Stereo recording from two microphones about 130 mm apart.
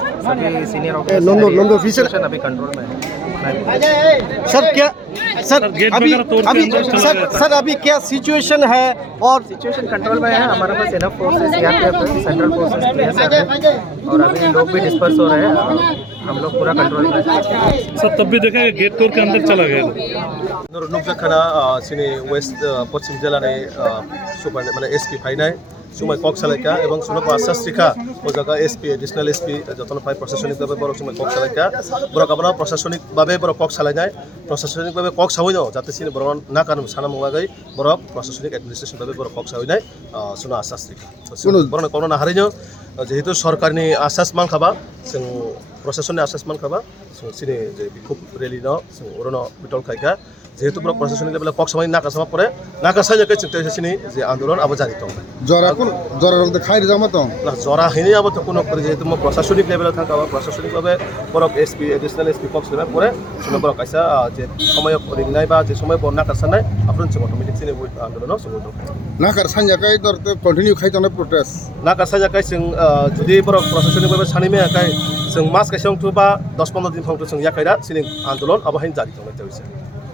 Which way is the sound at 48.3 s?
5° left (ahead or behind).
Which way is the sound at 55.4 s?
65° left (ahead or behind).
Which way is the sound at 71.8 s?
5° left (ahead or behind).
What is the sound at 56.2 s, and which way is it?
Speech, 85° left.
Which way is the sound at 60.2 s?
Centre (ahead or behind).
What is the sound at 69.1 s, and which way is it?
Speech, 90° left.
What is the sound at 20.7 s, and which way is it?
A man's voice, centre (ahead or behind).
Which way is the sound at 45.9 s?
Centre (ahead or behind).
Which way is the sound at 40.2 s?
5° left (ahead or behind).